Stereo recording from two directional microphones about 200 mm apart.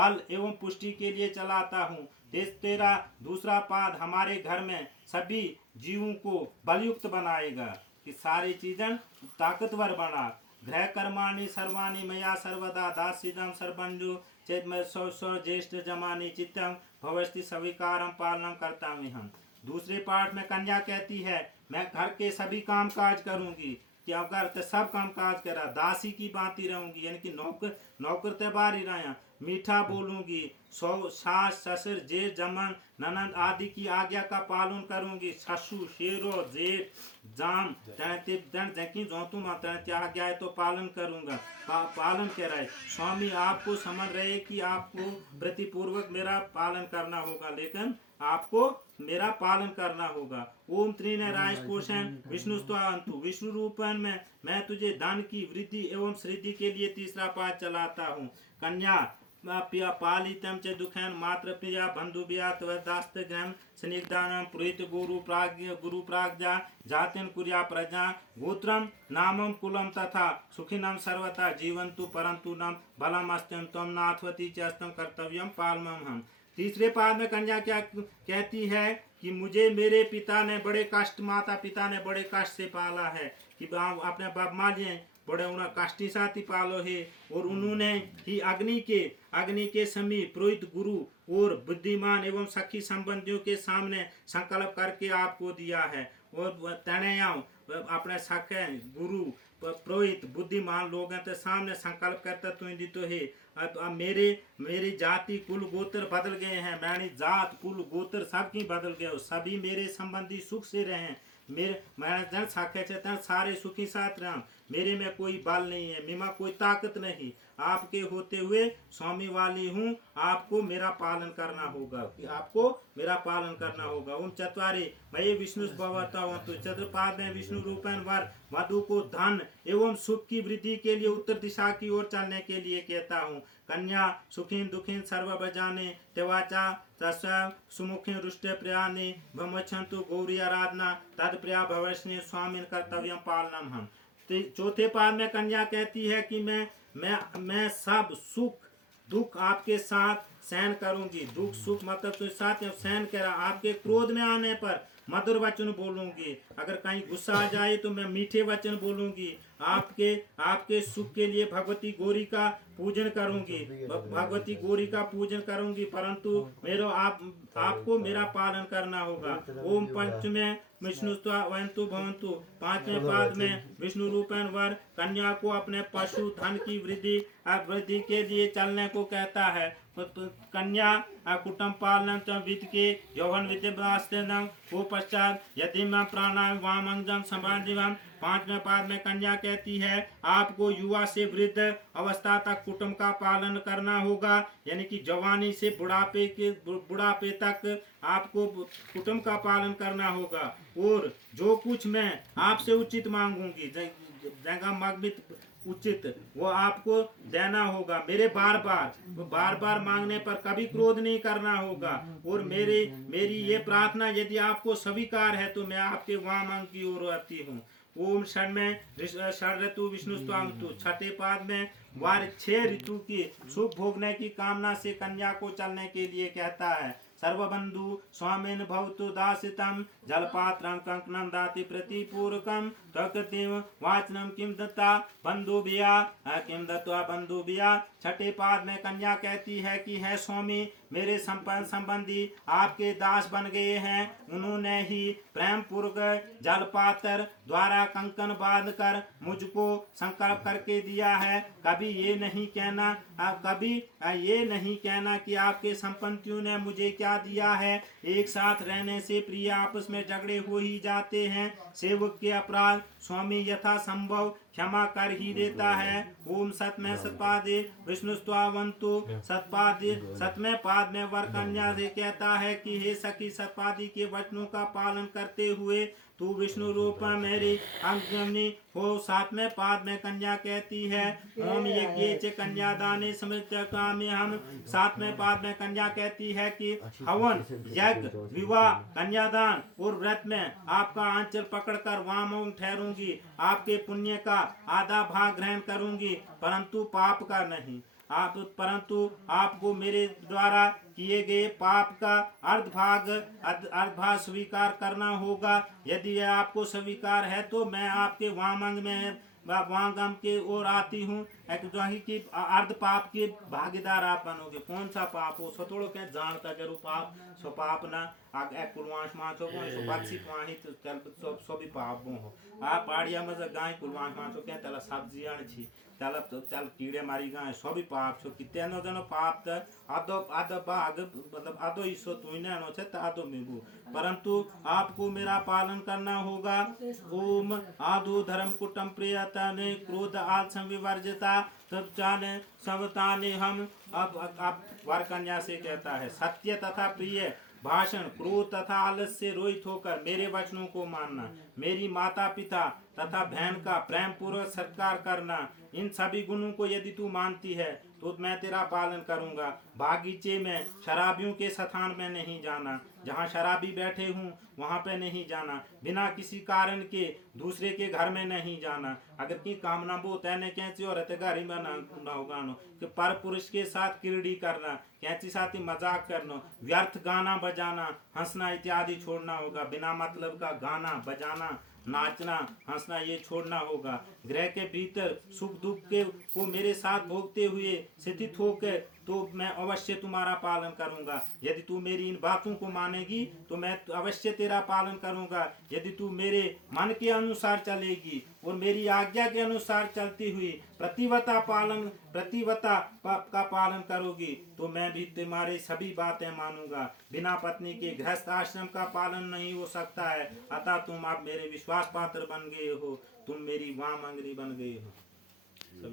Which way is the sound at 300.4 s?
10° left (ahead or behind).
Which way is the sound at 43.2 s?
15° left (ahead or behind).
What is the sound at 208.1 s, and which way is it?
Speech, 15° left (ahead or behind).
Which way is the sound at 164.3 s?
10° left (ahead or behind).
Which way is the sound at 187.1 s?
25° left (ahead or behind).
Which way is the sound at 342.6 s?
10° left (ahead or behind).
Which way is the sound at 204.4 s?
20° left (ahead or behind).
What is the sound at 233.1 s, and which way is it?
Speech, 10° left (ahead or behind).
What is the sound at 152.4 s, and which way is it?
Speech, 10° left (ahead or behind).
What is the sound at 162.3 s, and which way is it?
Speech, 10° left (ahead or behind).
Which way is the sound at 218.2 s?
20° left (ahead or behind).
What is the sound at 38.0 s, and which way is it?
Speech, 10° left (ahead or behind).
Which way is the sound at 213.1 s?
20° left (ahead or behind).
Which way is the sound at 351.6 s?
10° left (ahead or behind).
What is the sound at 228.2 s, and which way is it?
Speech, 15° left (ahead or behind).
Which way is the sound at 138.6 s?
15° left (ahead or behind).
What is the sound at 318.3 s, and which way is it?
Music, 10° left (ahead or behind).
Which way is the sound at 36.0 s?
15° left (ahead or behind).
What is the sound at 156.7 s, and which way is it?
Speech, 15° left (ahead or behind).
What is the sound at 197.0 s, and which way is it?
Speech, 20° left (ahead or behind).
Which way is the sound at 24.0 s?
15° left (ahead or behind).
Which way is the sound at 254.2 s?
15° left (ahead or behind).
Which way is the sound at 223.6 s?
15° left (ahead or behind).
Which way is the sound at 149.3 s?
10° left (ahead or behind).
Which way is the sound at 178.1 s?
15° left (ahead or behind).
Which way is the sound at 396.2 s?
15° left (ahead or behind).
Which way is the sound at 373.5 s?
10° left (ahead or behind).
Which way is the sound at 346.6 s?
10° left (ahead or behind).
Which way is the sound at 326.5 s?
15° left (ahead or behind).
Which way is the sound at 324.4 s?
5° left (ahead or behind).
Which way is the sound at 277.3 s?
15° left (ahead or behind).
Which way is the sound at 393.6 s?
10° left (ahead or behind).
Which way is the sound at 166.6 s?
10° left (ahead or behind).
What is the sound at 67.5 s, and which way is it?
Speech, 15° left (ahead or behind).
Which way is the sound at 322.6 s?
10° left (ahead or behind).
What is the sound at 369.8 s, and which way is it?
A man's voice, 10° left (ahead or behind).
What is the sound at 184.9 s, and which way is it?
Speech, 20° left (ahead or behind).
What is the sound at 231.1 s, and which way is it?
Speech, 10° left (ahead or behind).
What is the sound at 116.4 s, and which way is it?
A man's voice, 15° left (ahead or behind).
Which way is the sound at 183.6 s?
15° left (ahead or behind).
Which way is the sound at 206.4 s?
15° left (ahead or behind).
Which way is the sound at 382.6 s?
10° left (ahead or behind).